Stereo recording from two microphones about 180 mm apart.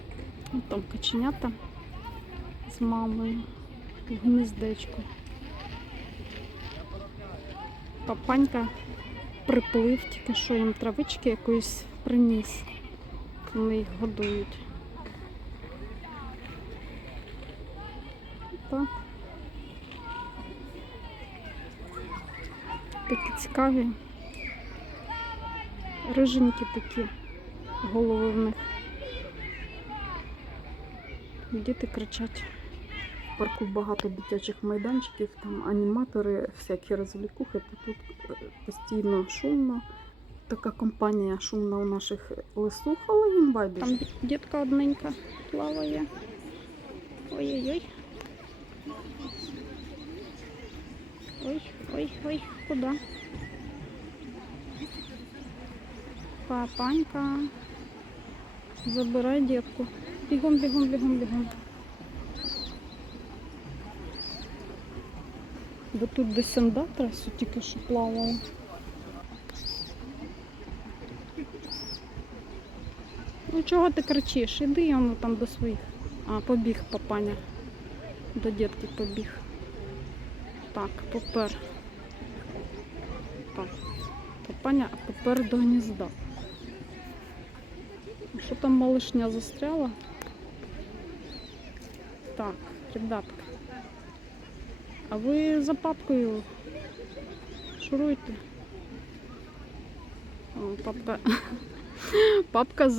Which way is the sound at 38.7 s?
5° right (ahead or behind).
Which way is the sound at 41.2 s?
5° right (ahead or behind).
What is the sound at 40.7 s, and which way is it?
Speech, 5° right (ahead or behind).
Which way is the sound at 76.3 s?
Centre (ahead or behind).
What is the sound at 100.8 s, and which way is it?
Speech, 5° right (ahead or behind).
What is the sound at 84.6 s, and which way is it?
Speech, centre (ahead or behind).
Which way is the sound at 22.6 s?
35° right (ahead or behind).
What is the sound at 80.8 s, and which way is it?
Speech, 5° right (ahead or behind).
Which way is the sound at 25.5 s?
35° right (ahead or behind).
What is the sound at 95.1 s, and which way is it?
Speech, 5° right (ahead or behind).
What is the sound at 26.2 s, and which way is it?
Speech, 35° right (ahead or behind).